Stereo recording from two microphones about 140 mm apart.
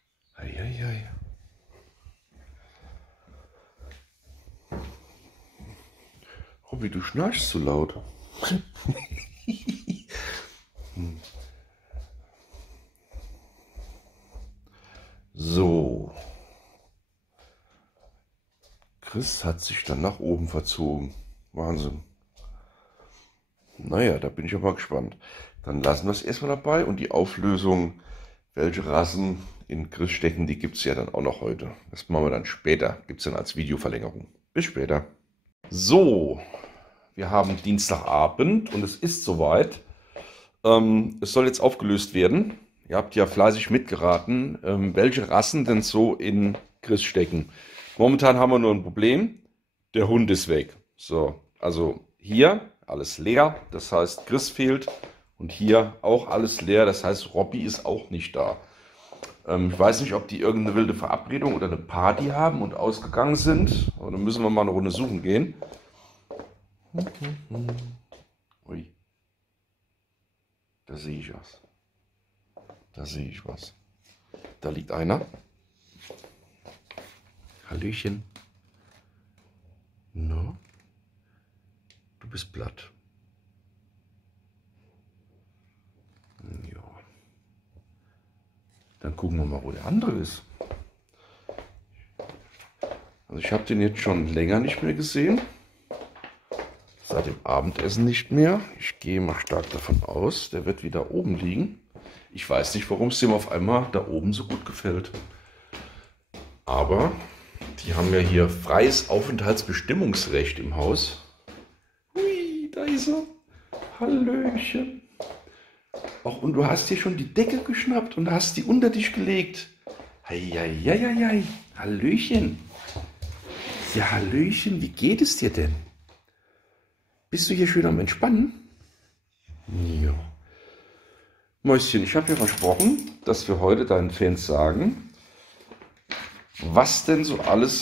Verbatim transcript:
Ай-яй-яй. Robby, du schnarchst so laut. So. Chris hat sich dann nach oben verzogen. Wahnsinn. Naja, da bin ich aber gespannt. Dann lassen wir es erstmal dabei und die Auflösung, welche Rassen in Chris stecken, die gibt es ja dann auch noch heute. Das machen wir dann später. Gibt es dann als Videoverlängerung. Bis später. So, wir haben Dienstagabend und es ist soweit. Ähm, es soll jetzt aufgelöst werden. Ihr habt ja fleißig mitgeraten, ähm, welche Rassen denn so in Chris stecken. Momentan haben wir nur ein Problem. Der Hund ist weg. So, also hier alles leer. Das heißt, Chris fehlt. Und hier auch alles leer. Das heißt, Robby ist auch nicht da. Ähm, ich weiß nicht, ob die irgendeine wilde Verabredung oder eine Party haben und ausgegangen sind. Aber dann müssen wir mal eine Runde suchen gehen. Ui. Da sehe ich was. Da sehe ich was. Da liegt einer. Hallöchen. No. Du bist platt. Ja. Dann gucken wir mal, wo der andere ist. Also ich habe den jetzt schon länger nicht mehr gesehen. Seit dem Abendessen nicht mehr. Ich gehe mal stark davon aus, der wird wieder oben liegen. Ich weiß nicht, warum es dem auf einmal da oben so gut gefällt. Aber die haben ja hier freies Aufenthaltsbestimmungsrecht im Haus. Hui, da ist er. Hallöchen. Auch, und du hast hier schon die Decke geschnappt und hast die unter dich gelegt. Heieieiei. Hallöchen. Ja, Hallöchen, wie geht es dir denn? Bist du hier schön am Entspannen? Ja. Mäuschen, ich habe ja versprochen, dass wir heute deinen Fans sagen, was denn so alles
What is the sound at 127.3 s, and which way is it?
Speech, 25° left (ahead or behind).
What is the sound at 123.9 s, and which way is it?
Speech, 15° left (ahead or behind).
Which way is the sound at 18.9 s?
20° left (ahead or behind).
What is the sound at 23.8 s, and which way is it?
Speech, 15° left (ahead or behind).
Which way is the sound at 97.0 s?
10° left (ahead or behind).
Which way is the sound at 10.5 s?
20° left (ahead or behind).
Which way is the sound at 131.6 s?
25° left (ahead or behind).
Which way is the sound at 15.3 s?
15° left (ahead or behind).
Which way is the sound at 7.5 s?
25° left (ahead or behind).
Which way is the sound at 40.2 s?
Centre (ahead or behind).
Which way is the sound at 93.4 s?
5° left (ahead or behind).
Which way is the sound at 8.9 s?
15° left (ahead or behind).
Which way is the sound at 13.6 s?
20° left (ahead or behind).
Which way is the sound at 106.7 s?
Centre (ahead or behind).